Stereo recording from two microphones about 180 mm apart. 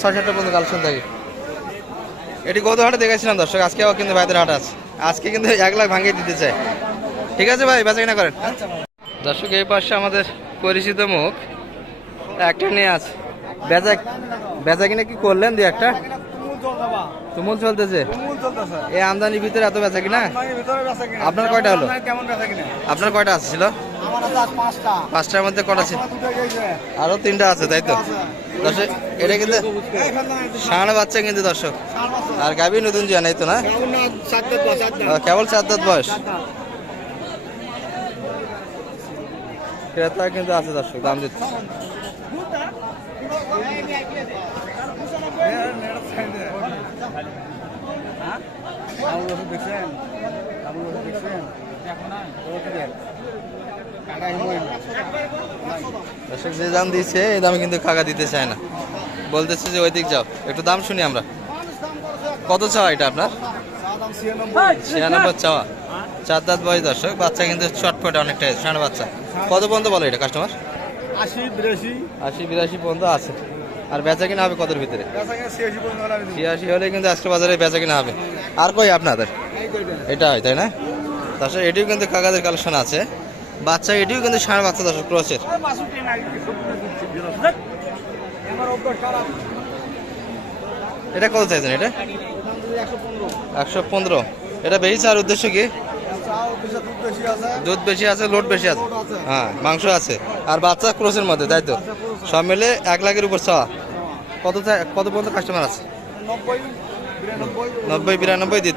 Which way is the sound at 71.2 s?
55° left (ahead or behind).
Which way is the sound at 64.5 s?
15° left (ahead or behind).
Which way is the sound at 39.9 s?
10° left (ahead or behind).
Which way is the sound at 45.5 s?
10° right (ahead or behind).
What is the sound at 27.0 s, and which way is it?
A man's voice, 25° left (ahead or behind).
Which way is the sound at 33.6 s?
70° left (ahead or behind).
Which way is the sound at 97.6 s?
Centre (ahead or behind).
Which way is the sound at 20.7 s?
15° right (ahead or behind).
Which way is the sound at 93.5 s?
10° left (ahead or behind).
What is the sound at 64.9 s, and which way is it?
Speech, 5° left (ahead or behind).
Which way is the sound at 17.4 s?
10° left (ahead or behind).